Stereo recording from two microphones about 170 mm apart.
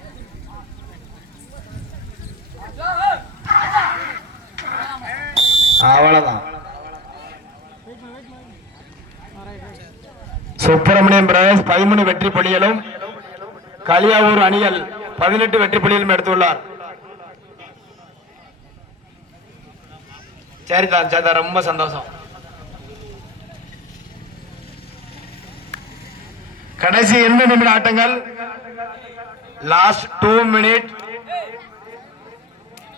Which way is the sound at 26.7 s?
55° right (ahead or behind).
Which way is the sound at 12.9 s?
25° right (ahead or behind).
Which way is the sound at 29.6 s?
40° right (ahead or behind).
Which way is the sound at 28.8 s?
25° right (ahead or behind).